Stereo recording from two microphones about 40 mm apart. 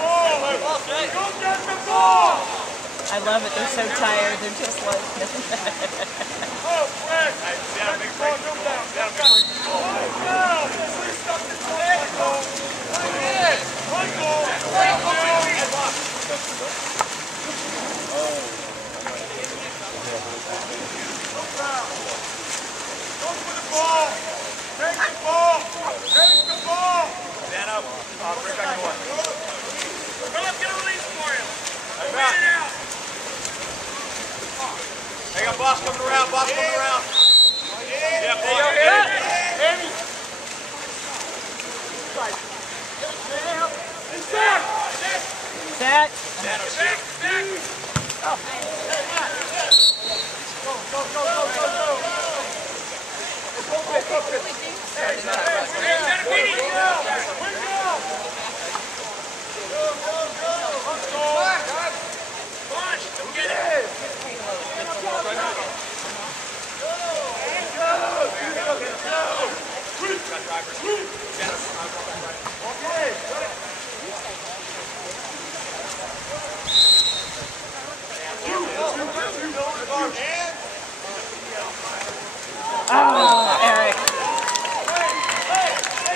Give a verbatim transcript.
I love it. They're so tired. They're just like... Hang on, boss coming around, boss coming around. Yeah, boss. There you go, Amy. Set. Set. Set. Oh. Go, go, go, go, go, go. Go, go, go, go. Hey, Go, go, go. Launch. Don't get it. Oh, Eric.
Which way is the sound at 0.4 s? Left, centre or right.
Centre.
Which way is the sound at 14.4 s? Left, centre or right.
Centre.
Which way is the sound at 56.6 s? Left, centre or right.
Centre.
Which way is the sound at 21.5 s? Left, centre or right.
Centre.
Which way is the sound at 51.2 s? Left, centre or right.
Left.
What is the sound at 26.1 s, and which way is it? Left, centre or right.
Speech, right.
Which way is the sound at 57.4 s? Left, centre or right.
Centre.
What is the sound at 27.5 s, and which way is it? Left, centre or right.
Boat, centre.